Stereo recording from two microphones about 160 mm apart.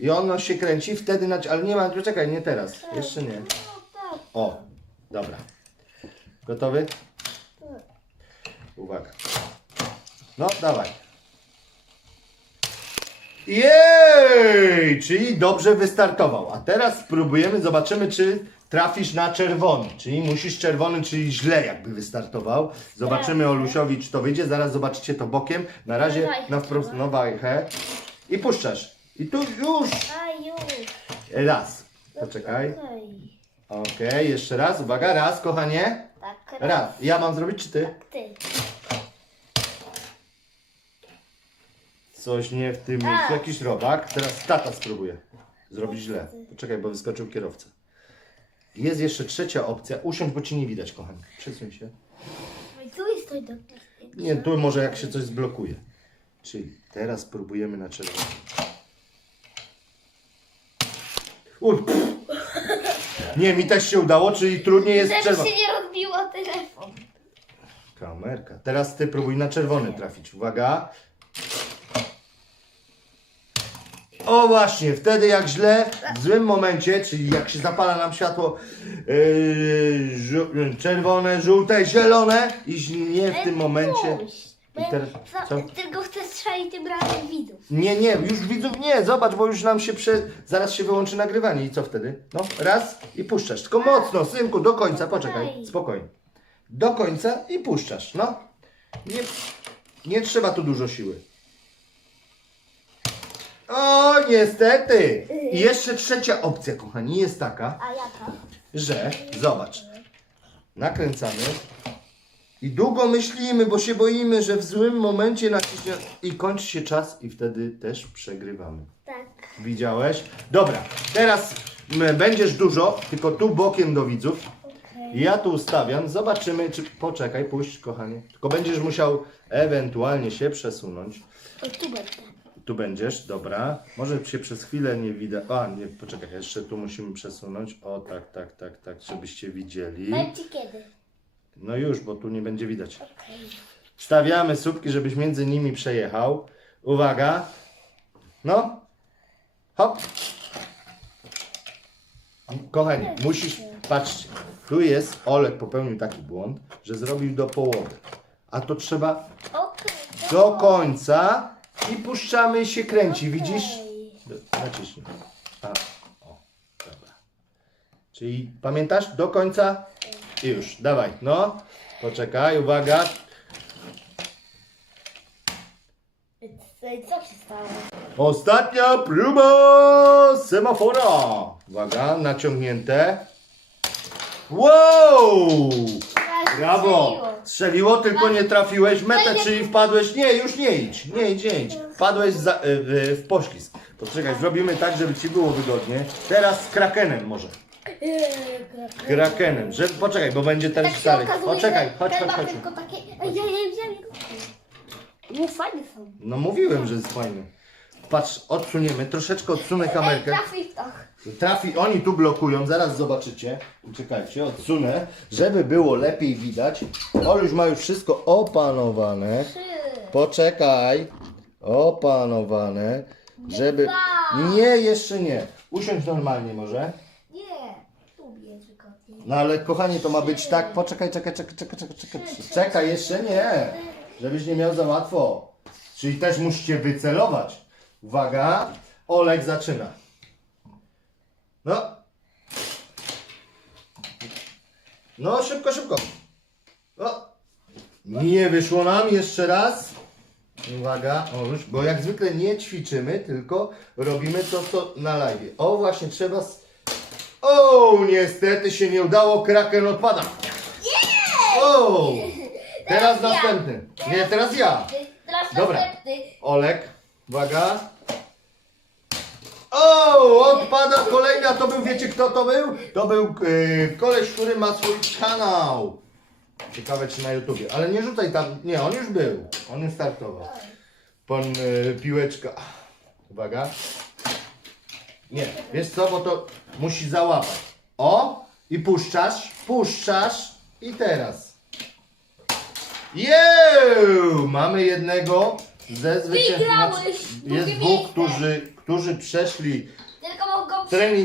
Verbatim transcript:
I ono się kręci, wtedy naci... Ale nie ma, poczekaj, nie teraz. Jeszcze nie. O, dobra. Gotowy? Uwaga. No, dawaj. Jej! Czyli dobrze wystartował. A teraz spróbujemy, zobaczymy, czy trafisz na czerwony. Czyli musisz czerwony, czyli źle jakby wystartował. Zobaczymy Olusiowi, czy to wyjdzie. Zaraz zobaczycie to bokiem. Na razie na wprost, no wajchę. I puszczasz. I tu już. Raz. Poczekaj. Okej, okay, jeszcze raz. Uwaga, raz, kochanie. Tak, raz. raz. Ja mam zrobić, czy ty? Tak, ty. Coś nie w tym miejscu. Jakiś robak. Teraz tata spróbuje zrobić źle. Poczekaj, bo wyskoczył kierowca. Jest jeszcze trzecia opcja. Usiądź, bo ci nie widać, kochani. Przesuń się. Tu jest to do... Nie, tu może jak się coś zblokuje. Czyli teraz spróbujemy na czerwono. Nie, mi też się udało, czyli trudniej jest czerwony. Żeby się nie rozbiło telefon. Kamerka. Teraz ty próbuj na czerwony trafić. Uwaga. O właśnie, wtedy jak źle, w złym momencie, czyli jak się zapala nam światło yy, żu czerwone, żółte, zielone i nie w tym momencie. I teraz, co? Tylko chcę strzelić tym razem widzów. Nie, nie, już widzów nie, zobacz, bo już nam się prze... zaraz się wyłączy nagrywanie i co wtedy? No, raz i puszczasz, tylko mocno, synku, do końca, poczekaj, spokojnie. Do końca i puszczasz, no. Nie, nie trzeba tu dużo siły. O, niestety. I jeszcze trzecia opcja, kochani, jest taka, A jaka? że, zobacz, nakręcamy i długo myślimy, bo się boimy, że w złym momencie naciśniemy i kończy się czas i wtedy też przegrywamy. Tak. Widziałeś? Dobra, teraz będziesz dużo, tylko tu bokiem do widzów. Okay. Ja tu ustawiam, zobaczymy, czy... Poczekaj, puść, kochanie. Tylko będziesz musiał ewentualnie się przesunąć. O, tu będę. Tu będziesz, dobra. Może się przez chwilę nie widać. A, nie, poczekaj, jeszcze tu musimy przesunąć. O, tak, tak, tak, tak, żebyście widzieli. Będzie kiedy? No już, bo tu nie będzie widać. Okay. Stawiamy słupki, żebyś między nimi przejechał. Uwaga. No. Hop. Kochani, musisz, patrzcie, tu jest, Olek popełnił taki błąd, że zrobił do połowy. A to trzeba do końca i puszczamy, się kręci, widzisz? Naciśnij. A, o, dobra. Czyli pamiętasz do końca? Już, dawaj, no. Poczekaj, uwaga. Co się stało? Ostatnia próba semafora. Uwaga, naciągnięte. Wow! Brawo! Strzeliło, tylko nie trafiłeś w metę, czyli wpadłeś. Nie, już nie idź, nie idź, nie idź. Wpadłeś za, w, w poślizg. Poczekaj, zrobimy tak, żeby ci było wygodnie. Teraz z krakenem może. Krakenem, że poczekaj, bo będzie ten stary. Poczekaj, chodź, chodź, chodź. No fajne są. No mówiłem, że jest fajny. Patrz, odsuniemy, troszeczkę odsunę kamerkę. Trafi w to. Trafi, oni tu blokują, zaraz zobaczycie. Czekajcie, odsunę, żeby było lepiej widać. Oluś ma już wszystko opanowane. Poczekaj. Opanowane. Żeby... Nie, jeszcze nie. Usiądź normalnie może. Nie, tu bierze koty. No ale kochanie, to ma być tak. Poczekaj, czekaj, czekaj, czekaj, czekaj, czekaj. Czekaj, jeszcze nie. Żebyś nie miał za łatwo. Czyli też musicie wycelować. Uwaga, Olek zaczyna. No. No, szybko, szybko. O. Nie wyszło nam, jeszcze raz. Uwaga, Oluś, bo jak zwykle nie ćwiczymy, tylko robimy to, co na live. O, właśnie trzeba... Z... O, niestety się nie udało, kraken odpada. O. Teraz następny. Nie, teraz ja. Dobra. Olek, uwaga. O, odpada kolejna. To był, wiecie kto to był? To był yy, koleś, który ma swój kanał. Ciekawe czy na YouTubie. Ale nie rzucaj tam. Nie, on już był. On już startował. Pan yy, piłeczka. Uwaga. Nie, wiesz co, bo to musi załapać. O, i puszczasz, puszczasz i teraz. Jeuu! Mamy jednego ze zwycięzców. Jest dwóch, którzy, którzy przeszli trening.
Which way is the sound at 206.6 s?
5° left (ahead or behind).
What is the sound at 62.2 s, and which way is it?
Cough, 10° right (ahead or behind).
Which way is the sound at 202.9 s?
10° right (ahead or behind).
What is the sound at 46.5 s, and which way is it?
Speech, 5° left (ahead or behind).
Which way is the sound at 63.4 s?
5° left (ahead or behind).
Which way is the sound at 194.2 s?
15° left (ahead or behind).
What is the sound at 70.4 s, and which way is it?
Speech, 5° left (ahead or behind).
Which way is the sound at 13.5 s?
10° left (ahead or behind).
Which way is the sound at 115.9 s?
5° left (ahead or behind).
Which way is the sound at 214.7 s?
45° left (ahead or behind).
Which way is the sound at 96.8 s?
5° left (ahead or behind).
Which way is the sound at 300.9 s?
Centre (ahead or behind).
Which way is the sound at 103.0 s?
Centre (ahead or behind).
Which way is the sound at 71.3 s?
Centre (ahead or behind).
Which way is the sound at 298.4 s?
Centre (ahead or behind).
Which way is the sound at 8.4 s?
Centre (ahead or behind).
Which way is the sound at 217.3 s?
25° left (ahead or behind).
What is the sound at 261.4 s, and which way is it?
Babbling, 30° right (ahead or behind).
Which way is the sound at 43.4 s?
10° left (ahead or behind).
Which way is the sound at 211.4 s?
20° left (ahead or behind).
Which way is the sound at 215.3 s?
30° left (ahead or behind).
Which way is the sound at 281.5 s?
15° right (ahead or behind).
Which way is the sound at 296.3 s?
30° right (ahead or behind).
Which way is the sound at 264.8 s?
20° right (ahead or behind).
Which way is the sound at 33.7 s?
Centre (ahead or behind).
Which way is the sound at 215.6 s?
15° left (ahead or behind).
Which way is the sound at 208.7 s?
10° left (ahead or behind).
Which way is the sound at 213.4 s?
40° left (ahead or behind).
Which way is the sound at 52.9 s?
10° right (ahead or behind).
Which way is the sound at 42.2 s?
10° left (ahead or behind).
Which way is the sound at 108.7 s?
5° left (ahead or behind).